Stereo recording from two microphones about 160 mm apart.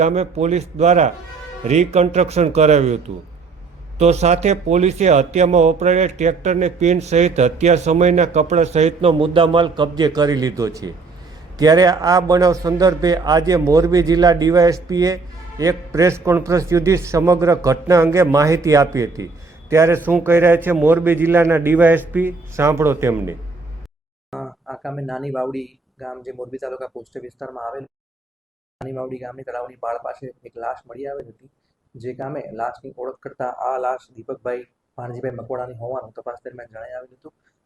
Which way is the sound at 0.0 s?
40° right (ahead or behind).